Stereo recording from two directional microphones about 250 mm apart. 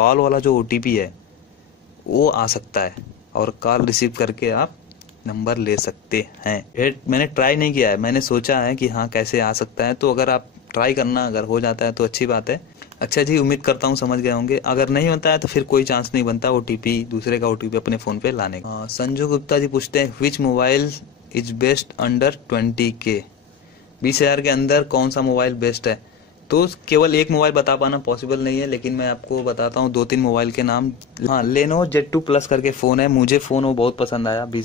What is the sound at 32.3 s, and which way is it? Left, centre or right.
Speech, left.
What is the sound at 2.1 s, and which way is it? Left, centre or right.
A man's voice, left.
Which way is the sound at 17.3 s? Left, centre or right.
Left.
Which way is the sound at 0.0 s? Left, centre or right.
Left.